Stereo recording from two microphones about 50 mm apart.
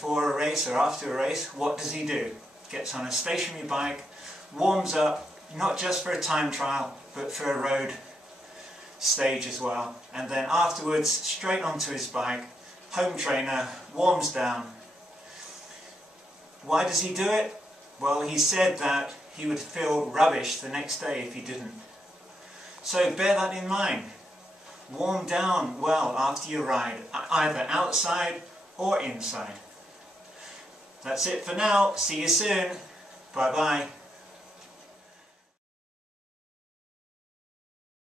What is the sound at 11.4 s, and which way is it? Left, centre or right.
Speech, centre.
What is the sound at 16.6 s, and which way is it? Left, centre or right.
Speech, centre.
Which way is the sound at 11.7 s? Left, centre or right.
Centre.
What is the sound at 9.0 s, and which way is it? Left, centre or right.
Speech, centre.